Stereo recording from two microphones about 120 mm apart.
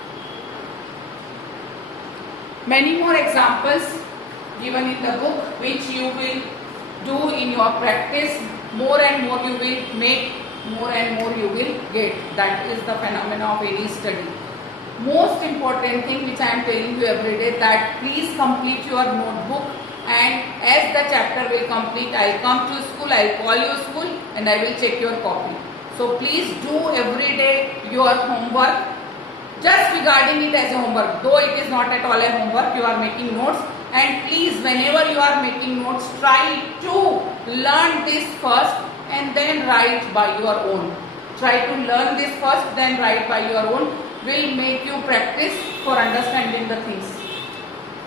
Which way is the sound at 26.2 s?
35° left (ahead or behind).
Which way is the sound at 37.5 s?
35° left (ahead or behind).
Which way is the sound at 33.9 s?
35° left (ahead or behind).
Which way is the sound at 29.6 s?
35° left (ahead or behind).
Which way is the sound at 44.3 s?
35° left (ahead or behind).